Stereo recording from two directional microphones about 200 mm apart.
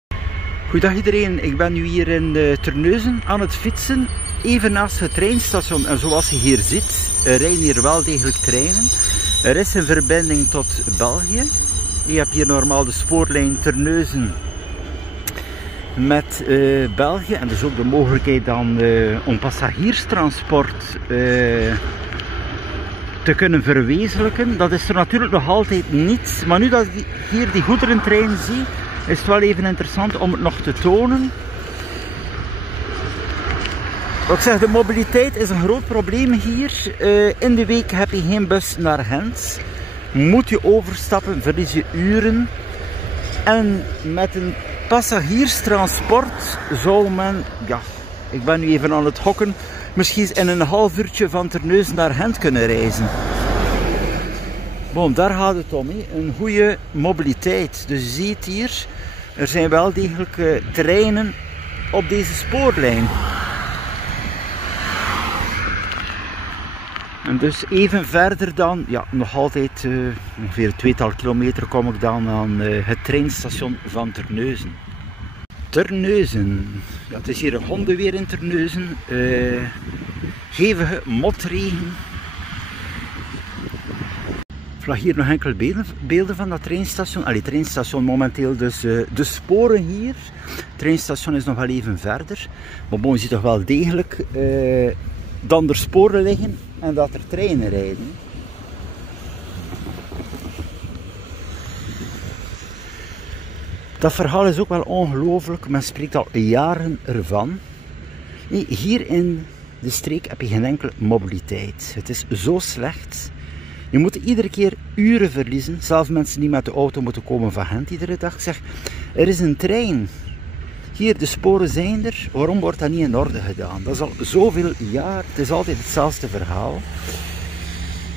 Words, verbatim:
Goedendag iedereen, ik ben nu hier in uh, Terneuzen aan het fietsen, even naast het treinstation. En zoals je hier ziet, er rijden hier wel degelijk treinen. Er is een verbinding tot België. Je hebt hier normaal de spoorlijn Terneuzen met uh, België. En dus ook de mogelijkheid dan uh, om passagierstransport uh, te kunnen verwezenlijken. Dat is er natuurlijk nog altijd niet. Maar nu dat ik hier die goederentrein zie, is het wel even interessant om het nog te tonen. Wat ik zeg, de mobiliteit is een groot probleem hier. Uh, in de week heb je geen bus naar Gent. Moet je overstappen, verlies je uren. En met een passagierstransport zou men, ja, ik ben nu even aan het hokken, misschien in een half uurtje van Terneuzen naar Gent kunnen reizen. Bon, daar gaat het om, he. Een goede mobiliteit. Dus je ziet hier, er zijn wel degelijk uh, treinen op deze spoorlijn. En dus even verder dan, ja, nog altijd uh, ongeveer een tweetal kilometer kom ik dan aan uh, het treinstation van Terneuzen. Terneuzen. Ja, het is hier een hondenweer in Terneuzen. Uh, hevige motregen. Ik vlag hier nog enkele beelden, beelden van dat treinstation. Allee, treinstation momenteel dus uh, de sporen hier. Het treinstation is nog wel even verder. Maar bon, je ziet toch wel degelijk uh, dan er sporen liggen en dat er treinen rijden. Dat verhaal is ook wel ongelooflijk. Men spreekt al jaren ervan. Nee, hier in de streek heb je geen enkele mobiliteit. Het is zo slecht. Je moet iedere keer uren verliezen. Zelfs mensen die met de auto moeten komen van Gent iedere dag. Zeg, er is een trein. Hier, de sporen zijn er. Waarom wordt dat niet in orde gedaan? Dat is al zoveel jaar. Het is altijd hetzelfde verhaal.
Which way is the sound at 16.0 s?
10° left (ahead or behind).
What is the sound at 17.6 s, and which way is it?
Speech, 20° right (ahead or behind).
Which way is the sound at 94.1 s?
15° right (ahead or behind).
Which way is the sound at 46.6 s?
10° left (ahead or behind).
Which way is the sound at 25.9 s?
5° left (ahead or behind).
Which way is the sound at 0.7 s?
Centre (ahead or behind).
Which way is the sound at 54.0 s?
50° right (ahead or behind).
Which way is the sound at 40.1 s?
5° left (ahead or behind).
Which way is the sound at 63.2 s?
10° right (ahead or behind).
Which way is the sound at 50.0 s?
15° left (ahead or behind).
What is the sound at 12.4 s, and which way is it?
Speech, 10° right (ahead or behind).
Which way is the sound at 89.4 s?
20° right (ahead or behind).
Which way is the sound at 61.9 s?
40° right (ahead or behind).